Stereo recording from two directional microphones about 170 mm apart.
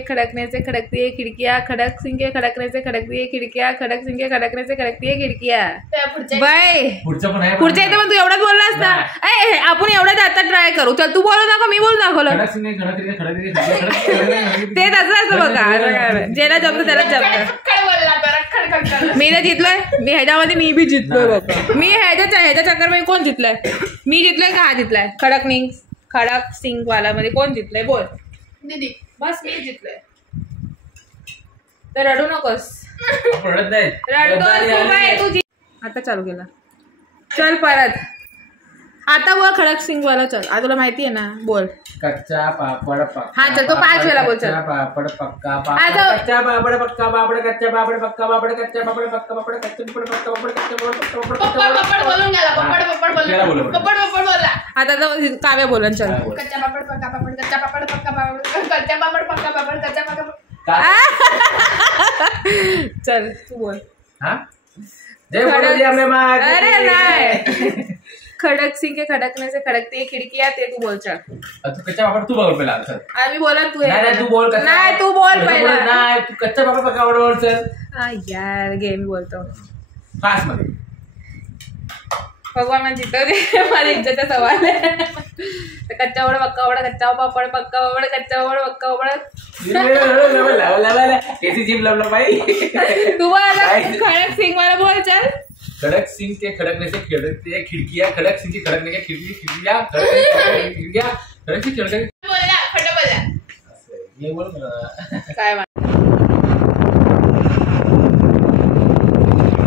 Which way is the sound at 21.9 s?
15° right (ahead or behind).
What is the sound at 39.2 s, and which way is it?
A woman's voice, 30° right (ahead or behind).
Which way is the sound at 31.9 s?
15° right (ahead or behind).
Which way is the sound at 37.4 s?
15° right (ahead or behind).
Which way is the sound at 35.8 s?
15° left (ahead or behind).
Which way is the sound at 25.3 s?
Centre (ahead or behind).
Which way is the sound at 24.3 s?
65° right (ahead or behind).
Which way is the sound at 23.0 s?
40° right (ahead or behind).